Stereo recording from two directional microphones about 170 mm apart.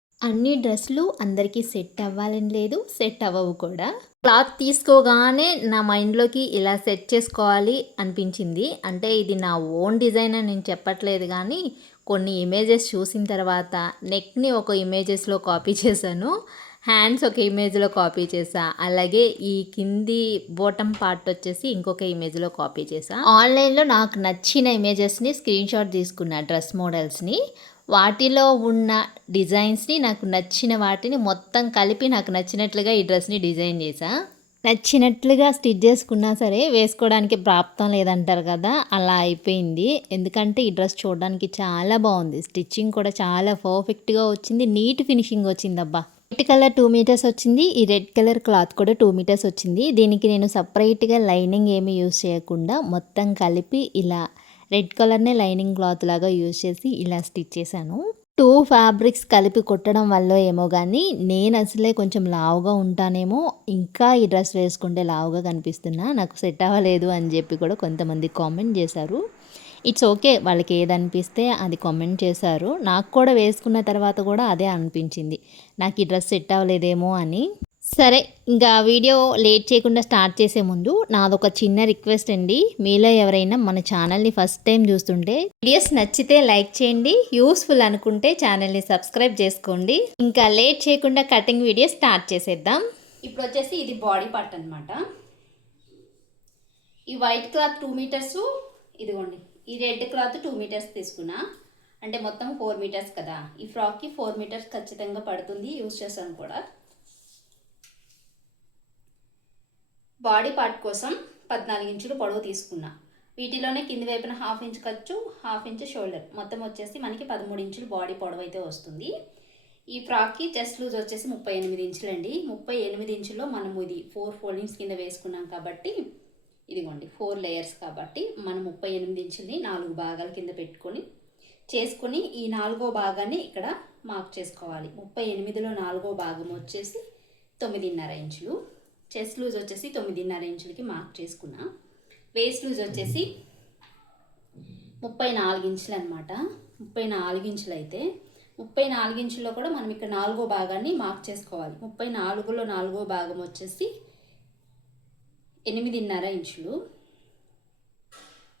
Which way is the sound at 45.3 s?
35° left (ahead or behind).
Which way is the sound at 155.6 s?
30° right (ahead or behind).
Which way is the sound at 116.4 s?
40° right (ahead or behind).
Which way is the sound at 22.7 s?
25° left (ahead or behind).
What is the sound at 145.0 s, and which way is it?
A woman's voice, 40° right (ahead or behind).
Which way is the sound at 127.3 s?
30° right (ahead or behind).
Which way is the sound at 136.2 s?
35° right (ahead or behind).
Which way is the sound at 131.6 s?
35° right (ahead or behind).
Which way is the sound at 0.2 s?
25° left (ahead or behind).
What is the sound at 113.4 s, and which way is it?
A woman's voice, 40° right (ahead or behind).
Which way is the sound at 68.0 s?
40° left (ahead or behind).